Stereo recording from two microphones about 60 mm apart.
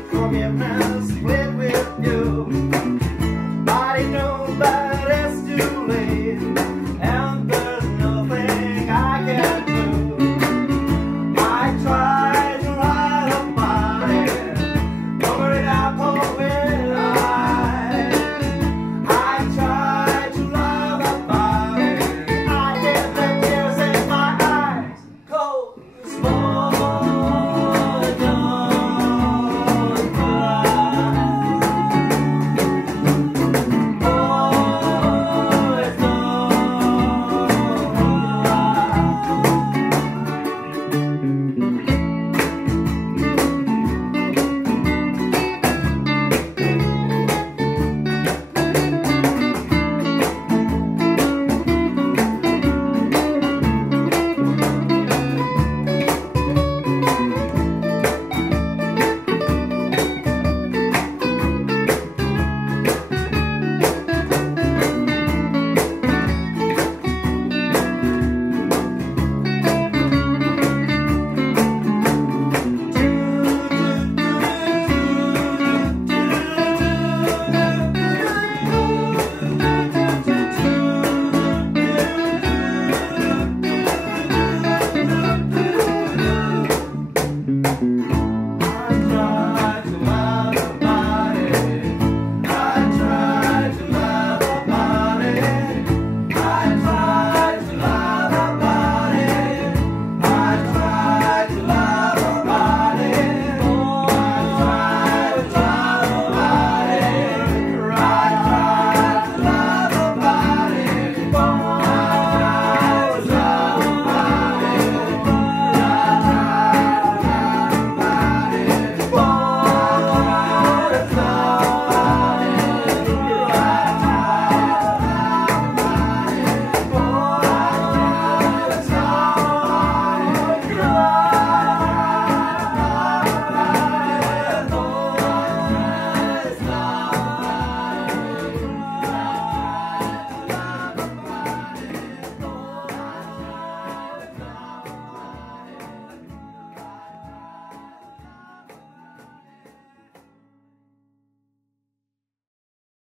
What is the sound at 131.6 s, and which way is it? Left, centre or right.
Music, centre.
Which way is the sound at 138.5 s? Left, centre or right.
Centre.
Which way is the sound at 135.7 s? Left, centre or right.
Centre.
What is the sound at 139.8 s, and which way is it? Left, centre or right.
Music, centre.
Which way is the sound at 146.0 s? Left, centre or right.
Centre.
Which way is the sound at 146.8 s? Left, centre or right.
Centre.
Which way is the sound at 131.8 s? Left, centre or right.
Centre.